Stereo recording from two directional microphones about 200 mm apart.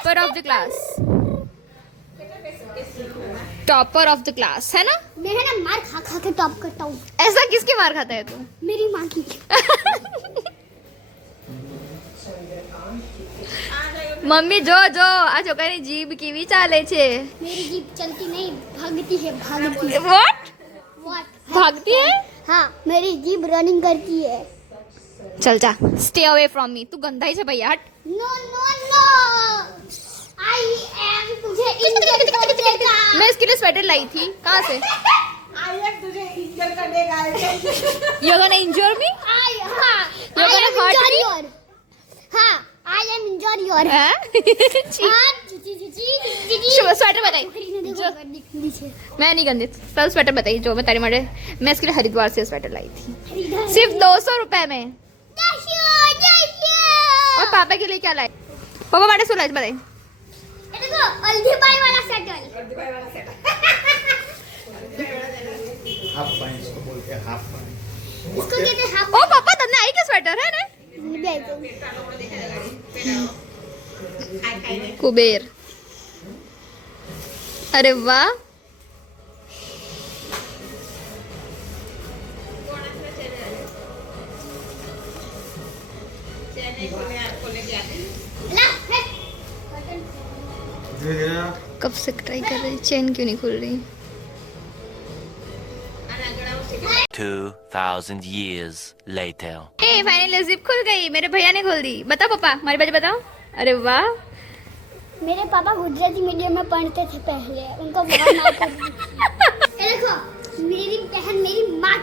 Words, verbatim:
Topper of the class, topper of the class है ना। मैं है ना मार खा खा के टॉप करता हूँ। ऐसा किसकी मार खाता है तू? मेरी माँ की। मम्मी जो जो आ छोकरानी जीभ केवी चाले छे? मेरी जीभ चलती नहीं, भागती है, भागती है। व्हाट व्हाट भागती है? हाँ, मेरी जीभ रनिंग करती है। चल जा, स्टे अवे फ्रॉम मी। तू गंदा ही है भैया, हट। No no no, I am तुझे इंजर कर देगा। मैं इसके लिए स्वेटर लाई थी, कहाँ से? आई एम तुझे इंजर कर देगा। यू गोना इंजर मी? आई हाँ, यू गोना हर्ट मी? हाँ, आई एम इंजर योर। हाँ, स्वेटर बताइए। मैं नहीं गंदी, सब स्वेटर बताइए जो मैं तारी मारे। मैं इसके लिए हरिद्वार से स्वेटर लाई थी, सिर्फ दो सौ रुपए में। और पापा के लिए क्या लाए? पापा मारे सो लाए बताइए। देखो, हल्दीबाई वाला स्वेटर। हल्दीबाई वाला स्वेटर। हाफ पैंट इसको बोलते हैं, हाफ पैंट। इसको कहते हैं हाफ। ओ पापा तन्ने आई के स्वेटर है ना? कुबेर। अरे वाह, कब से ट्राई कर रही, चेन क्यों नहीं खुल रही? two thousand years later. ए फाइनली जिप खुल गई, मेरे भैया ने खोल दी। बता पापा, हमारी बात बताओ। अरे वाह, मेरे पापा गुजराती मीडियम में पढ़ते थे पहले, उनको बहुत मार पड़ती थी। देखो, मेरी बहन मेरी माँ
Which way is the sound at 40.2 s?
20° right (ahead or behind).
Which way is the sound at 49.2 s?
15° right (ahead or behind).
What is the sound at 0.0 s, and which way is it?
Speech, 55° right (ahead or behind).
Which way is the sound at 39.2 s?
20° right (ahead or behind).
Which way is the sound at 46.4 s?
5° right (ahead or behind).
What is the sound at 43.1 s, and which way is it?
A child's voice, 25° right (ahead or behind).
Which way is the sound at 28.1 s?
20° right (ahead or behind).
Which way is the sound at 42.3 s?
35° right (ahead or behind).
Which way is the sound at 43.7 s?
40° right (ahead or behind).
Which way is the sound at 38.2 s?
35° right (ahead or behind).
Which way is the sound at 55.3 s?
5° left (ahead or behind).